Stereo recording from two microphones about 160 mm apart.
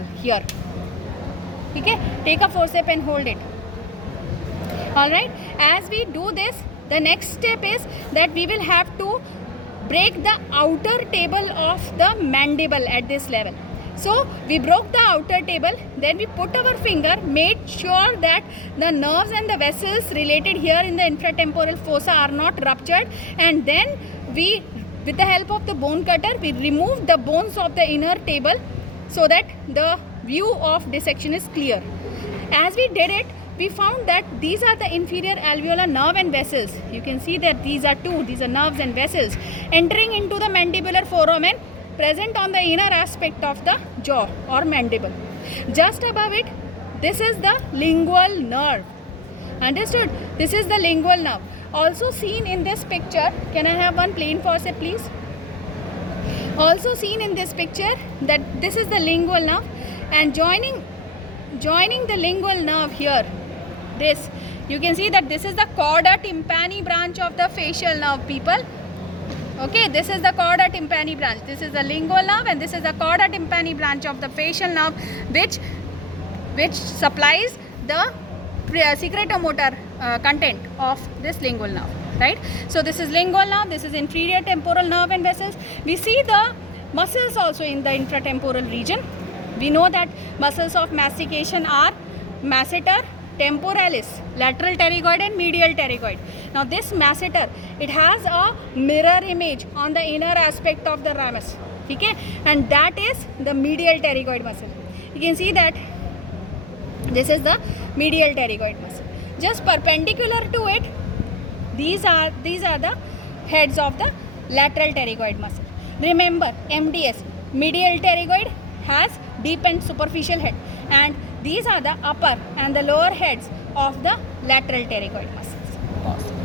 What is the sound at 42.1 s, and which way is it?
A woman's voice, 50° left (ahead or behind).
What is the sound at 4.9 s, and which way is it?
A woman's voice, 55° left (ahead or behind).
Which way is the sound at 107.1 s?
50° left (ahead or behind).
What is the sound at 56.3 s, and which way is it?
Speech, 55° left (ahead or behind).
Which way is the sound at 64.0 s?
45° left (ahead or behind).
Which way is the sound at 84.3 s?
40° left (ahead or behind).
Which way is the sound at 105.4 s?
45° left (ahead or behind).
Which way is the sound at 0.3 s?
45° left (ahead or behind).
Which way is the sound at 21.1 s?
55° left (ahead or behind).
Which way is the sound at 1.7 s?
50° left (ahead or behind).